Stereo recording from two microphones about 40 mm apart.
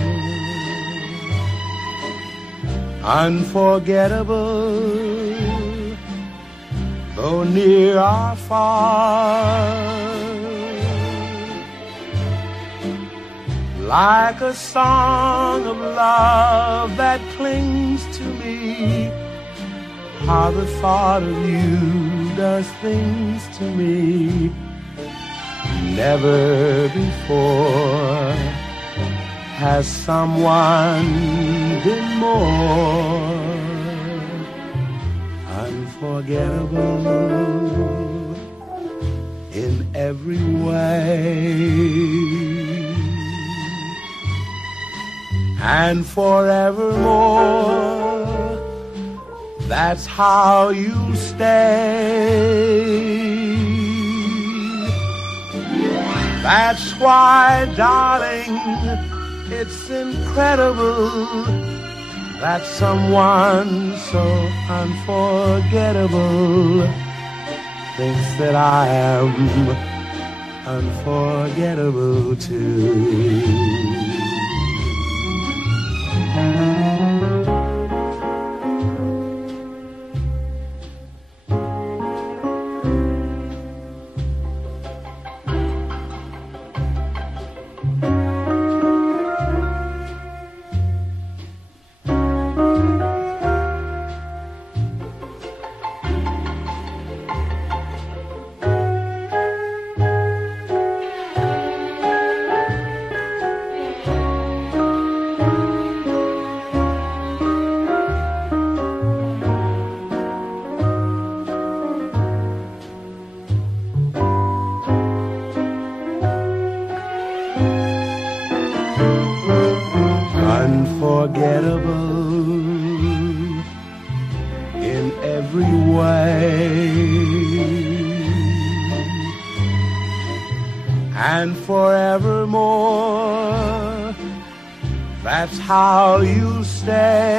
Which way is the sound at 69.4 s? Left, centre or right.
Centre.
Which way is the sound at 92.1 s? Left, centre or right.
Right.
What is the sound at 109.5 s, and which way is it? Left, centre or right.
Music, centre.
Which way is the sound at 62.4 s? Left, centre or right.
Right.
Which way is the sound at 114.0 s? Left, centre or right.
Right.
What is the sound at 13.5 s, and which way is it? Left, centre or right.
Music, centre.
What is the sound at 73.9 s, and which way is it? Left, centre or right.
Music, centre.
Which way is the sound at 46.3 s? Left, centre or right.
Right.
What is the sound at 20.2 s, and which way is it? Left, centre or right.
Music, right.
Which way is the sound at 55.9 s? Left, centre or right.
Right.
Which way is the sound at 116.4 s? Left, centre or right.
Right.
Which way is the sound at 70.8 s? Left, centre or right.
Right.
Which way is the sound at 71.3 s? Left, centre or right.
Centre.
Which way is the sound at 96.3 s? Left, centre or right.
Right.